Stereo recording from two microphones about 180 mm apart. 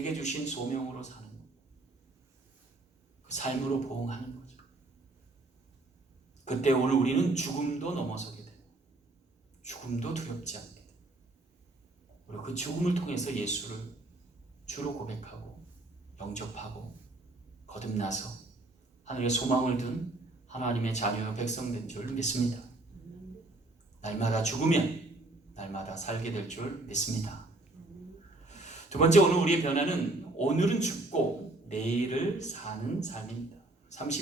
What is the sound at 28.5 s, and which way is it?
A man's voice, 40° left (ahead or behind).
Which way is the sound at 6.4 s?
40° left (ahead or behind).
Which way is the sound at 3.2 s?
40° left (ahead or behind).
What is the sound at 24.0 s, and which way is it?
A man's voice, 40° left (ahead or behind).